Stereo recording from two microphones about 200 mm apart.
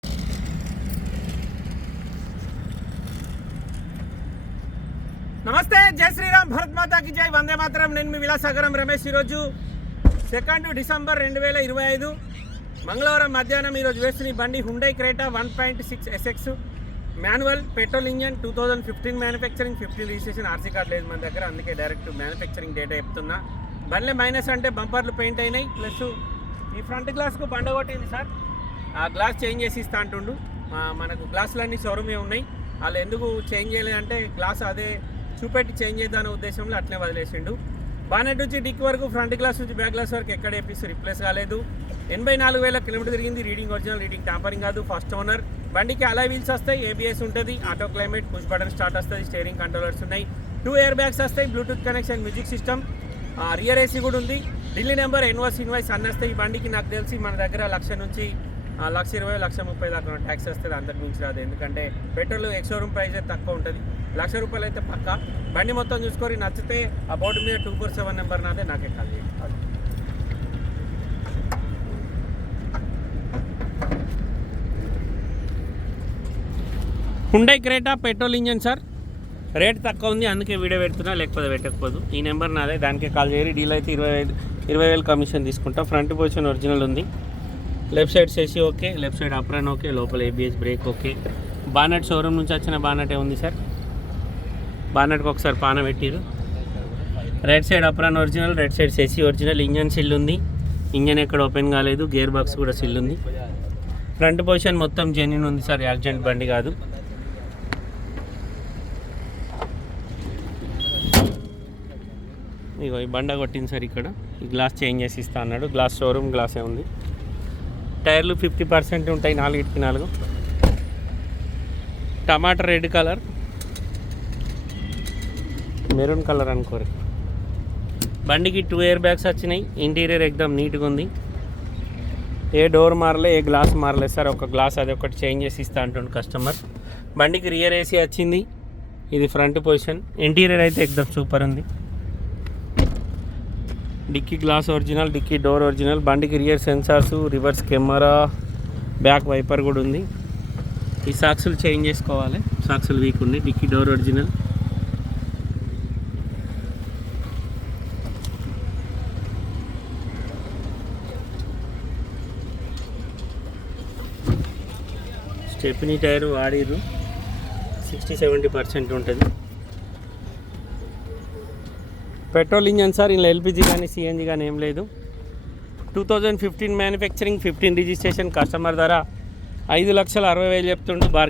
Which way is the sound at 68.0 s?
20° left (ahead or behind).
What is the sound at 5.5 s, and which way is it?
Speech, 10° left (ahead or behind).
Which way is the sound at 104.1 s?
5° left (ahead or behind).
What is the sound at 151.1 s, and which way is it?
Speech, centre (ahead or behind).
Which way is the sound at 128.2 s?
Centre (ahead or behind).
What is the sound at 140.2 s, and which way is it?
Speech, centre (ahead or behind).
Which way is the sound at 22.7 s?
15° left (ahead or behind).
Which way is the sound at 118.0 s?
Centre (ahead or behind).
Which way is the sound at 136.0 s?
5° right (ahead or behind).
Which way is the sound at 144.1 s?
5° right (ahead or behind).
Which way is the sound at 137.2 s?
10° left (ahead or behind).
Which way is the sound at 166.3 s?
15° left (ahead or behind).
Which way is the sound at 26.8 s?
10° left (ahead or behind).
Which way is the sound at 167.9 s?
15° right (ahead or behind).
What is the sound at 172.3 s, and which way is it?
Speech, 10° left (ahead or behind).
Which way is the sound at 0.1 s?
35° right (ahead or behind).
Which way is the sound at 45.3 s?
15° left (ahead or behind).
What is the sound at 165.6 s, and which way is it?
Speech, 10° right (ahead or behind).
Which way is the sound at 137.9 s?
30° left (ahead or behind).